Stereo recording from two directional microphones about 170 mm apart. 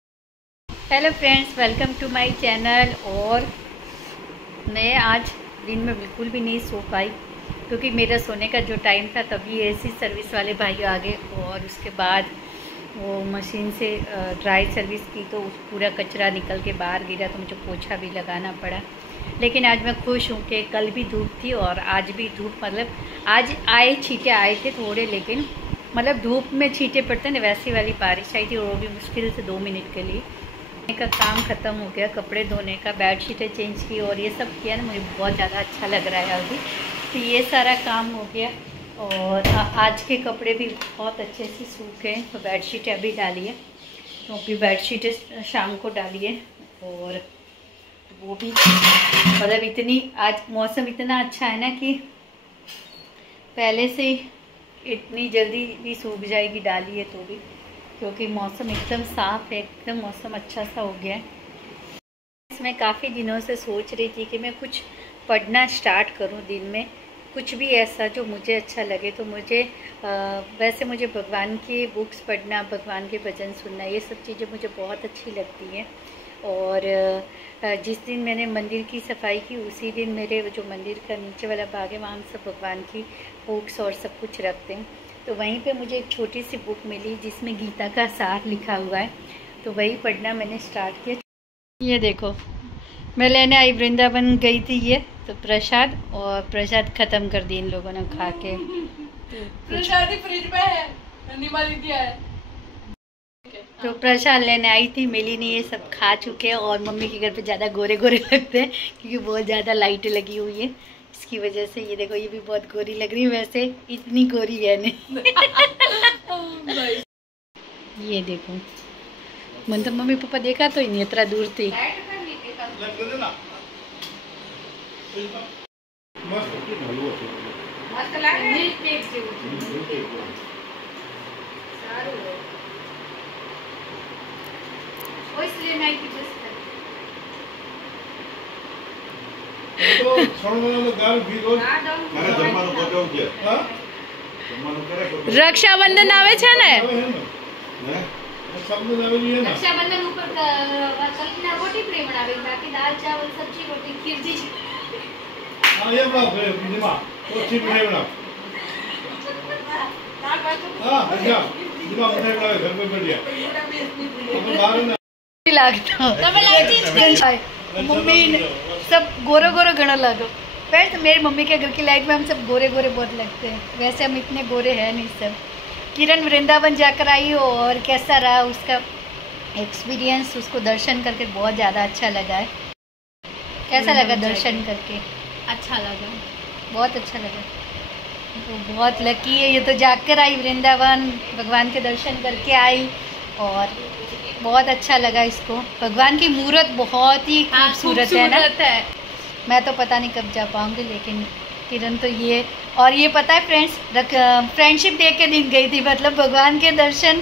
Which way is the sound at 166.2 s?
35° right (ahead or behind).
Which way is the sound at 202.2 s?
5° right (ahead or behind).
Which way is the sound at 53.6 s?
Centre (ahead or behind).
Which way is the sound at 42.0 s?
10° right (ahead or behind).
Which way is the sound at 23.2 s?
10° right (ahead or behind).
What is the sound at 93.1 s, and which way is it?
Speech, 5° right (ahead or behind).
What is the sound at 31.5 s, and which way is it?
A woman's voice, 10° right (ahead or behind).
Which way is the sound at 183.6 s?
5° right (ahead or behind).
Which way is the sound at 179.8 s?
10° right (ahead or behind).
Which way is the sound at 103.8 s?
10° right (ahead or behind).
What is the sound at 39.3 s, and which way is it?
A woman's voice, 10° right (ahead or behind).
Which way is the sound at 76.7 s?
10° right (ahead or behind).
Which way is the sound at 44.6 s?
10° right (ahead or behind).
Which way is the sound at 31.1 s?
25° right (ahead or behind).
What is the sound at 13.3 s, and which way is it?
A woman's voice, 15° right (ahead or behind).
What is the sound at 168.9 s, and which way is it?
A woman's voice, 10° right (ahead or behind).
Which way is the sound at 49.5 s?
5° right (ahead or behind).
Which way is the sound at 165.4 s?
15° right (ahead or behind).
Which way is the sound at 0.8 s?
10° right (ahead or behind).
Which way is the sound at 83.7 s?
10° right (ahead or behind).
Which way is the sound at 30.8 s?
10° right (ahead or behind).